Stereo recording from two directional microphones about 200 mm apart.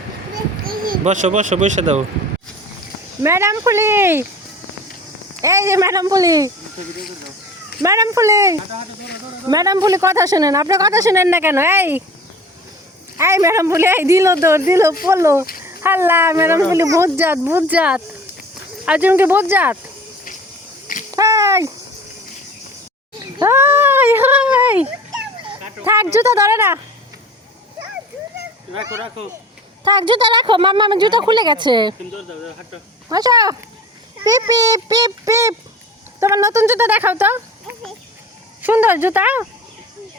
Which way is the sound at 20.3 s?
40° left (ahead or behind).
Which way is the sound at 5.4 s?
15° right (ahead or behind).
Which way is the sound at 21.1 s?
15° right (ahead or behind).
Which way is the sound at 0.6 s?
45° right (ahead or behind).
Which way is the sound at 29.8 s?
25° right (ahead or behind).